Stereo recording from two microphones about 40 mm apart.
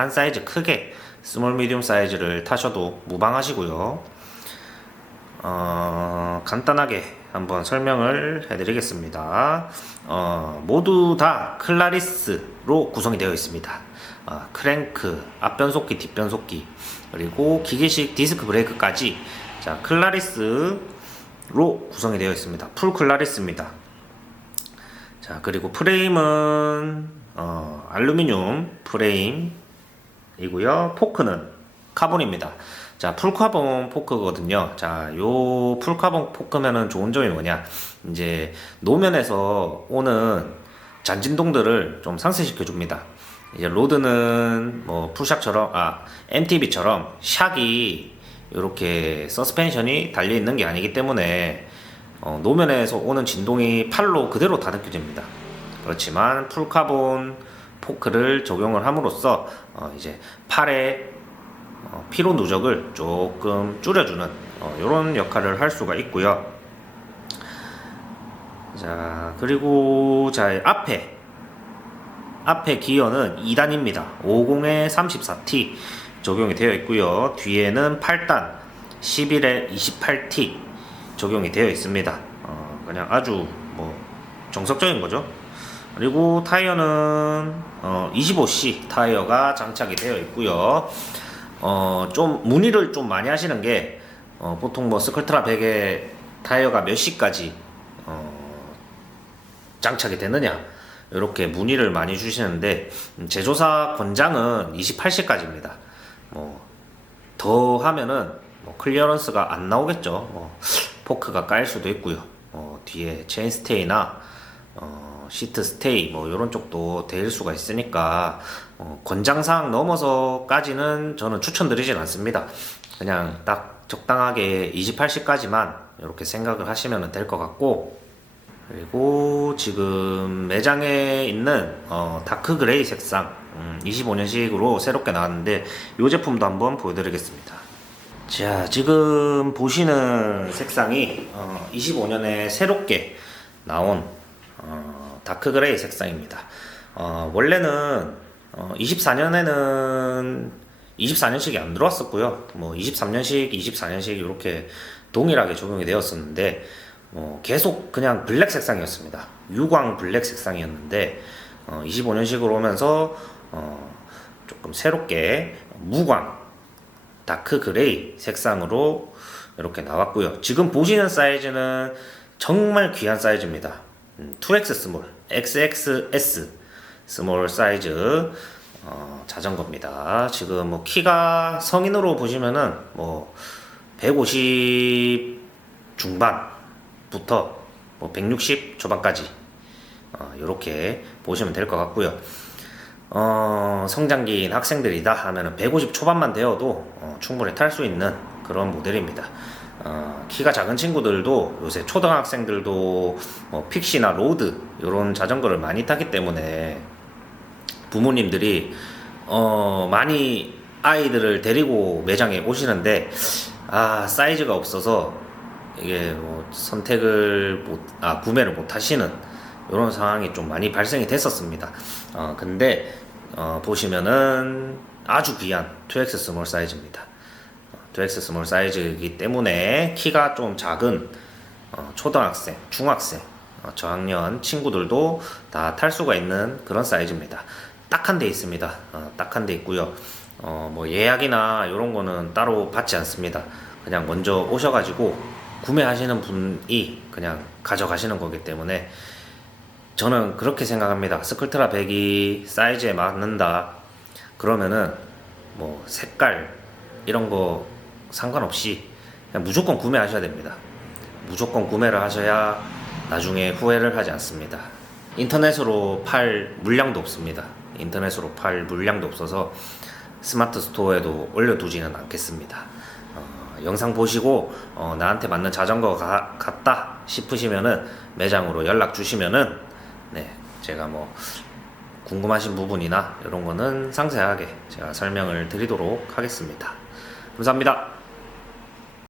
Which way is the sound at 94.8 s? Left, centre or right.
Centre.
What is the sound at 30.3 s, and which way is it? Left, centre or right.
Speech, centre.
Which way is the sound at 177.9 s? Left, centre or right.
Centre.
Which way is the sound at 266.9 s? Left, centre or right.
Centre.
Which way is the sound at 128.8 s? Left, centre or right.
Centre.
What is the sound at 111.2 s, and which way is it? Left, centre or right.
Speech, centre.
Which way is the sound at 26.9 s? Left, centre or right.
Centre.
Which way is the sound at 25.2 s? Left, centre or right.
Centre.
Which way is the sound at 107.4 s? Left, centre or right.
Centre.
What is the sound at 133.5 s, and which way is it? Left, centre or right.
Speech, centre.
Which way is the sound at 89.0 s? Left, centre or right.
Centre.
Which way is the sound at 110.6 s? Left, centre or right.
Centre.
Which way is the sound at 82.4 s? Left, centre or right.
Centre.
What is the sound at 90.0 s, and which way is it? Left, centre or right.
Speech, centre.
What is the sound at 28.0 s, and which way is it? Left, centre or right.
Speech, centre.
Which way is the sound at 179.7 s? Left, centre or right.
Centre.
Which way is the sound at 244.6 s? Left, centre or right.
Centre.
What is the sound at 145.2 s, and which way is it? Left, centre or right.
Speech, centre.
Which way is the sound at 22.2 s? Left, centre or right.
Centre.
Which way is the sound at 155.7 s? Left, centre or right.
Centre.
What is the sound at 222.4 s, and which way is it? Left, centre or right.
Speech, centre.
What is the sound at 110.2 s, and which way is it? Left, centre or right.
Speech, centre.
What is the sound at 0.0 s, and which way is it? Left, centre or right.
Speech, centre.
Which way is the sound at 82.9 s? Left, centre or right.
Centre.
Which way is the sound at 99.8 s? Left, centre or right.
Centre.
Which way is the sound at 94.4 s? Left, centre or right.
Centre.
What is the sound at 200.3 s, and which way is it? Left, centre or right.
Speech, centre.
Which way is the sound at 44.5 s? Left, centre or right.
Centre.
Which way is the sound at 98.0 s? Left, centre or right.
Centre.